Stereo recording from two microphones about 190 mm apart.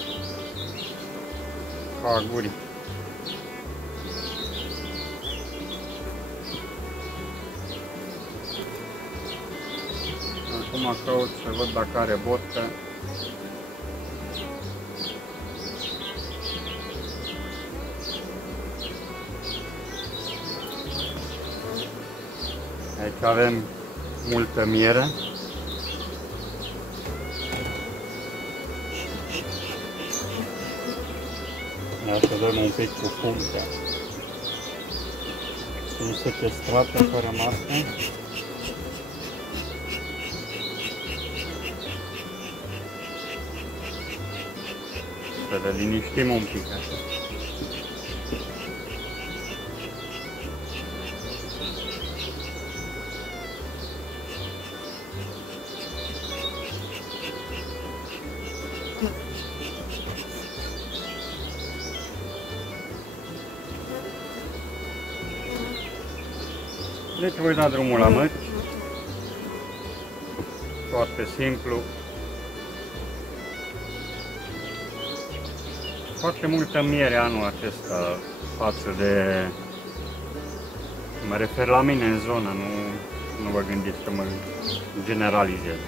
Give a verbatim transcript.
Aguri. Acum caut să văd dacă are botă. Aici avem multă miere. Ia să dăm un pic cu funcția. Sunt sequestrate fără mască. Să le liniștim un pic așa. Deci voi da drumul la măci, foarte simplu. Foarte multă miere anul acesta față de... Mă refer la mine în zonă, nu, nu vă gândiți că mă generalizez.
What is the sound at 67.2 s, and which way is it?
Speech, 5° right (ahead or behind).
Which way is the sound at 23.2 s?
15° right (ahead or behind).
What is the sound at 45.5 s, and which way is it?
Speech, 10° right (ahead or behind).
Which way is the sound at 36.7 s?
35° right (ahead or behind).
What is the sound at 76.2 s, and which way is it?
Speech, centre (ahead or behind).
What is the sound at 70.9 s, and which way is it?
Speech, centre (ahead or behind).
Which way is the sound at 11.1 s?
5° right (ahead or behind).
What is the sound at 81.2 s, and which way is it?
Speech, centre (ahead or behind).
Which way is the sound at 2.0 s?
5° left (ahead or behind).